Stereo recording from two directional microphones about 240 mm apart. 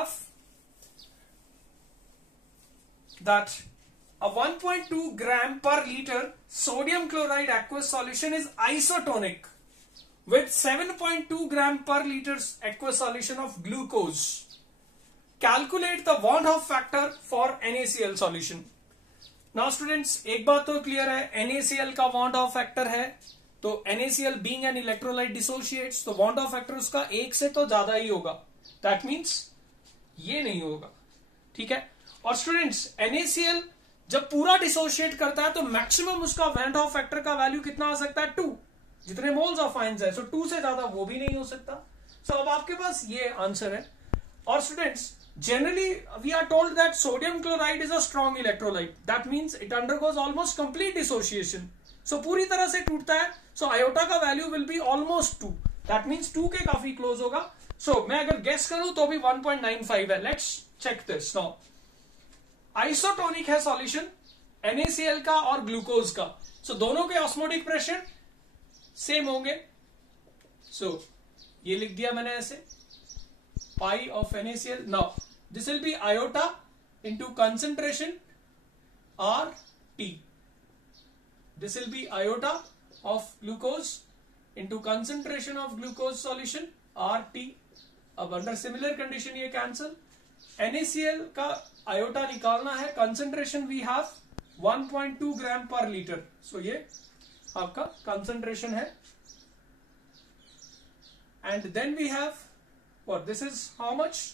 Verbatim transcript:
that a one point two gram per liter sodium chloride aqueous solution is isotonic with seven point two gram per liter aqueous solution of glucose. Calculate the Van Hoff factor for NaCl solution. Now students, एक बात तो clear है, NaCl का Van Hoff factor है, तो NaCl being an electrolyte dissociates, तो Van Hoff factor उसका एक से तो ज्यादा ही होगा. That means ये नहीं होगा. ठीक है. और स्टूडेंट्स NaCl जब पूरा डिसोशिएट करता है तो मैक्सिमम उसका वैन हॉफ फैक्टर का वैल्यू कितना आ सकता है? टू. जितने मोल्स ऑफ आयंस है, सो टू से ज्यादा वो भी नहीं हो सकता. सो so, अब आपके पास ये आंसर है. और students generally we are told that sodium chloride is a strong electrolyte. That means it undergoes almost complete dissociation. सो पूरी तरह से टूटता है. सो so, आयोटा का value will be almost two. That means to के काफी क्लोज होगा. सो so, मैं अगर गेस करूं तो भी वन पॉइंट नाइन फाइव है. Let's check this now. Isotonic है सॉल्यूशन NaCl का और ग्लूकोज का. सो so, दोनों के ऑस्मोटिक प्रेशर सेम होंगे. सो so, ये लिख दिया मैंने ऐसे, पाई of NaCl. Now this will be iota into concentration R T. This will be iota of glucose into concentration of glucose solution R T. अब अंडर सिमिलर कंडीशन ये cancel. NaCl का iota निकालना है. Concentration we have one point two ग्राम पर litre. सो ये आपका concentration है. And then we have what, this is how much,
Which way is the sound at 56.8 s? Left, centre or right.
Centre.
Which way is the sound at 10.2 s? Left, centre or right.
Centre.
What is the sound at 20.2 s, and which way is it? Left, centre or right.
A woman's voice, centre.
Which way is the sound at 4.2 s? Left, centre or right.
Centre.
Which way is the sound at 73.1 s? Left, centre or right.
Right.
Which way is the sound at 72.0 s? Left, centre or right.
Centre.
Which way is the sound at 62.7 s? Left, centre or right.
Centre.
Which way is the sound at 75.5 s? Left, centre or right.
Centre.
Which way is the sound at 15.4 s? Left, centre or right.
Centre.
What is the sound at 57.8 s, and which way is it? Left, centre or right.
Speech, centre.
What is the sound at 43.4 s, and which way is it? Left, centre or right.
A woman's voice, centre.